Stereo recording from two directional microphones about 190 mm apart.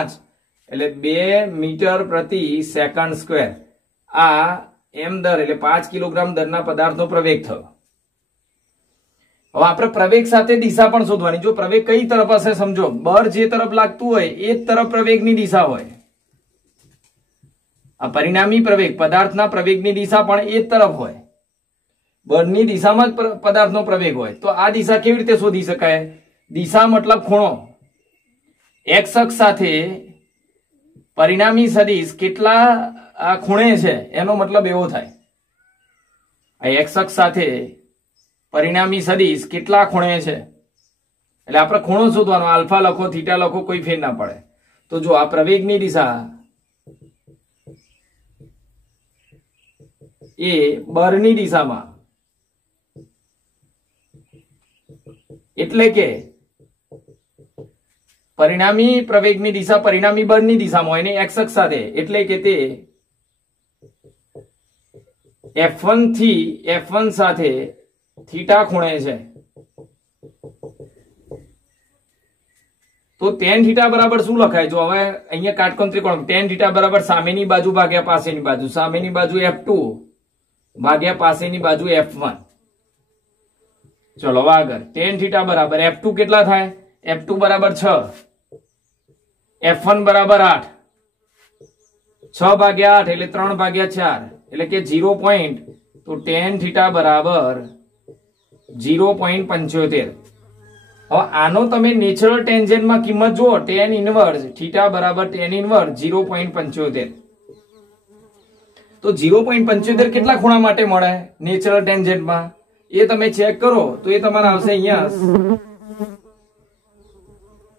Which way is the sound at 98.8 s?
15° right (ahead or behind).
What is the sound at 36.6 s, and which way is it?
Speech, 15° right (ahead or behind).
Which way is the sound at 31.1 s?
10° right (ahead or behind).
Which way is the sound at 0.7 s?
15° right (ahead or behind).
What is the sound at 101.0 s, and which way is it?
Speech, 15° right (ahead or behind).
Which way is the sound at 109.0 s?
15° right (ahead or behind).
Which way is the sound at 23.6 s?
20° right (ahead or behind).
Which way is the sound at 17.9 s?
10° right (ahead or behind).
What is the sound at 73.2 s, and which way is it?
A man's voice, 15° right (ahead or behind).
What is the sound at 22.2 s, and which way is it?
A man's voice, 20° right (ahead or behind).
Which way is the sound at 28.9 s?
10° right (ahead or behind).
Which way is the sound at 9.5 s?
20° right (ahead or behind).